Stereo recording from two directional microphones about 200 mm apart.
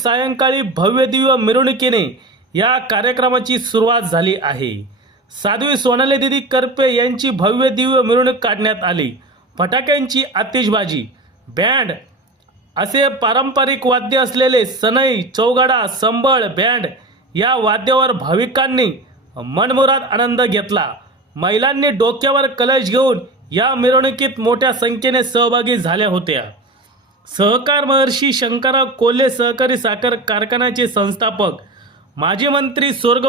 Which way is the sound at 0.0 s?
20° right (ahead or behind).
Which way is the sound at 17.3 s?
20° right (ahead or behind).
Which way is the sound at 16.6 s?
20° right (ahead or behind).